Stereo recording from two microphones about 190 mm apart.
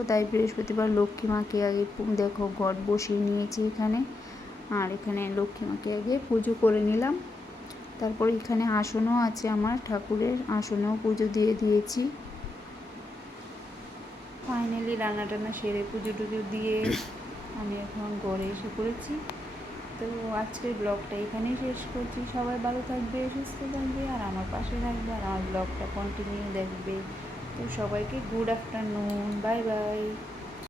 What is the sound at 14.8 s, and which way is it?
A woman's voice, 10° right (ahead or behind).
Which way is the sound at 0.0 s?
15° left (ahead or behind).